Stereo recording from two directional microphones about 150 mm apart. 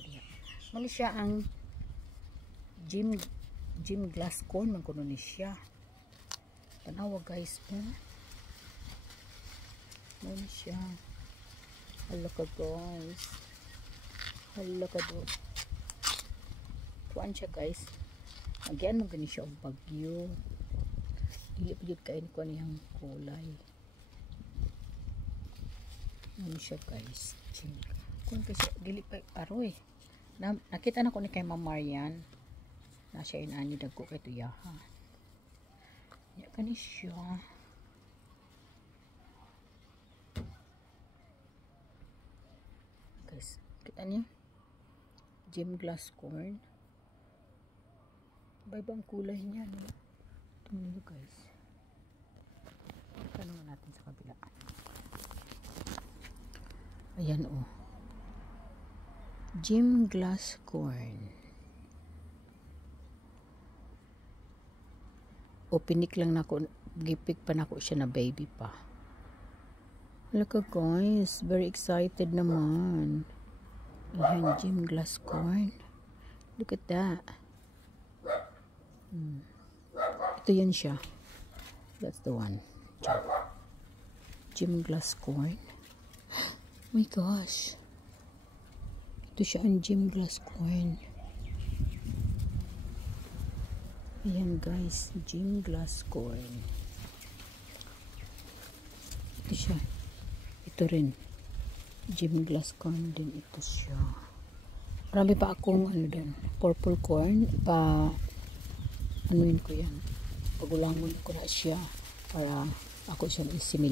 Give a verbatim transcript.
Muna siya ang gym gym glass corn man kuno ni siya. Tanawa guys, eh. Muna siya. Hala ka guys. Hala ka do. Kuan siya guys. Again mo gani siya og bagyo. Dili pud kain ko niyang kulay. Muna siya guys. Kung kasi dili pa aroy. Na, nakita na ko ni kay Ma'am Marian. Na siya inani dagko kay tuyaha. Ya kani siya. Guys, kita niyo. Gym glass corn. Iba-ibang kulay niya, no? Tingnan niyo guys. Tanong natin sa kabila. Ayan oh. Gym glass corn. O pinik lang nako, gipik pa nako siya na baby pa. Look guys, very excited naman. Ayan, gym glass corn. Look at that. Hmm. Ito yan siya. That's the one. Gym glass corn. Oh my gosh. Ito siya ang gym glass corn. Ayan guys, gym glass corn. Ito siya. Ito rin. Gym glass corn din ito siya. Marami pa akong ano din. Purple corn. Pa anuin ko yan. Pagulangon ko na siya para ako siya isimil.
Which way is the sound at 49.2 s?
25° left (ahead or behind).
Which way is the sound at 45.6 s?
25° left (ahead or behind).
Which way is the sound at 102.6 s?
30° left (ahead or behind).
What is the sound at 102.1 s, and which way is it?
Speech, 50° left (ahead or behind).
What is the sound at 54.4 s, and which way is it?
Speech, 15° right (ahead or behind).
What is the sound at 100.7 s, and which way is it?
Speech, 50° left (ahead or behind).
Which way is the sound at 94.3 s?
10° left (ahead or behind).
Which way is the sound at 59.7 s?
5° left (ahead or behind).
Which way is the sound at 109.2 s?
30° left (ahead or behind).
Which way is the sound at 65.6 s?
15° left (ahead or behind).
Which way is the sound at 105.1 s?
30° left (ahead or behind).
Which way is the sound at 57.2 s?
5° left (ahead or behind).